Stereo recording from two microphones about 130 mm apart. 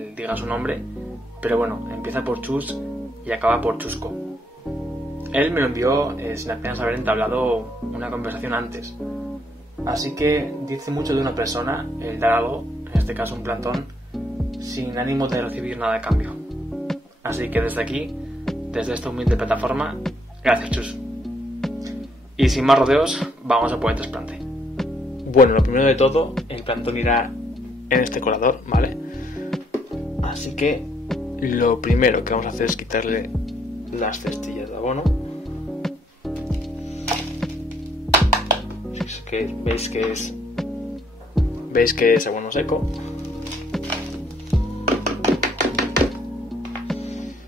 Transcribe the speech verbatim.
diga su nombre, pero bueno, empieza por Chus y acaba por Chusco. Él me lo envió eh, sin apenas haber entablado una conversación antes. Así que dice mucho de una persona el dar algo, en este caso un plantón, sin ánimo de recibir nada a cambio. Así que desde aquí, desde esta humilde plataforma, gracias Chus. Y sin más rodeos, vamos a por el trasplante. Bueno, lo primero de todo, el plantón irá en este colador, ¿vale? Así que lo primero que vamos a hacer es quitarle las cestillas de abono. Si es que veis que es veis que es abono seco.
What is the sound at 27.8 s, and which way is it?
Speech, 90° left.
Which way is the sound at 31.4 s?
90° left.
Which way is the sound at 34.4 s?
65° left (ahead or behind).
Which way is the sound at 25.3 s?
90° left.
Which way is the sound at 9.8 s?
25° right (ahead or behind).